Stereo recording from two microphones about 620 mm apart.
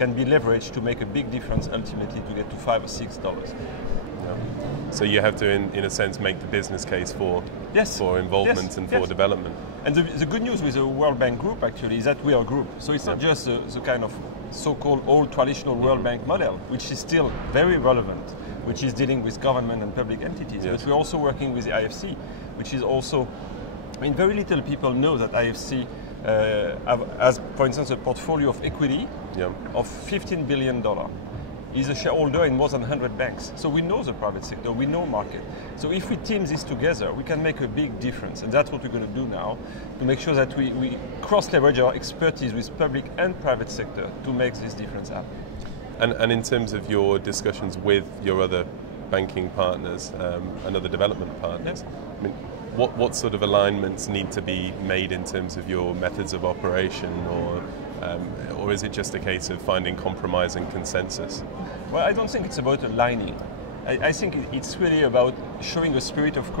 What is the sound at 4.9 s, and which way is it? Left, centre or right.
Speech, right.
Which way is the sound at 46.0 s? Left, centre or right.
Right.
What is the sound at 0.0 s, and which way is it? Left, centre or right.
Speech, left.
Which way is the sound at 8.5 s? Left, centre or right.
Left.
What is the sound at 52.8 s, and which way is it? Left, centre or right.
Speech, right.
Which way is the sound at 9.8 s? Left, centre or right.
Left.